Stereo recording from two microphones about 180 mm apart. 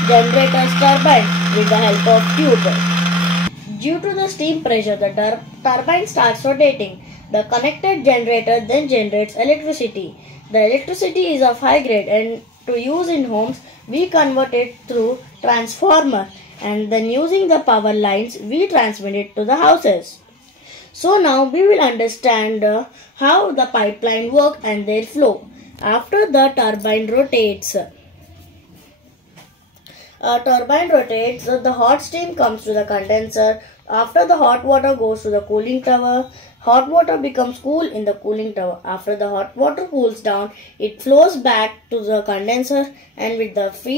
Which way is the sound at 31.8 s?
35° left (ahead or behind).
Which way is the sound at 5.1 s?
35° left (ahead or behind).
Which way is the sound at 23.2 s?
50° left (ahead or behind).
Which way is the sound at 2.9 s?
5° right (ahead or behind).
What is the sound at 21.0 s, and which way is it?
A woman's voice, 30° left (ahead or behind).